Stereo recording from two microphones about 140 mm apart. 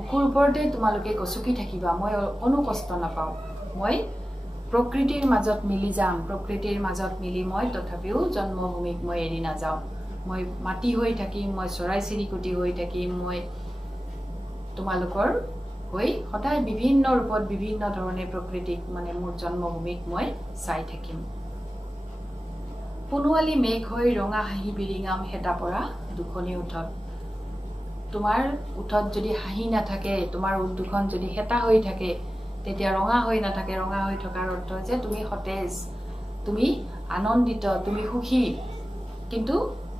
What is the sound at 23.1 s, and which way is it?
A woman's voice, centre (ahead or behind).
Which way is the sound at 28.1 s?
5° left (ahead or behind).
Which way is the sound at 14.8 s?
Centre (ahead or behind).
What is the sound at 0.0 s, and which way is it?
A woman's voice, centre (ahead or behind).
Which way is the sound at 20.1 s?
5° right (ahead or behind).